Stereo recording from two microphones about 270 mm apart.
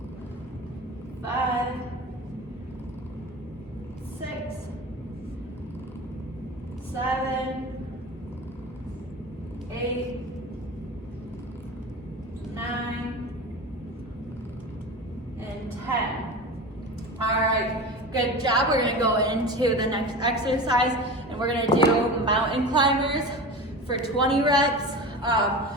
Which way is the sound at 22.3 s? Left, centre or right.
Centre.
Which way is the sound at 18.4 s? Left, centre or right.
Centre.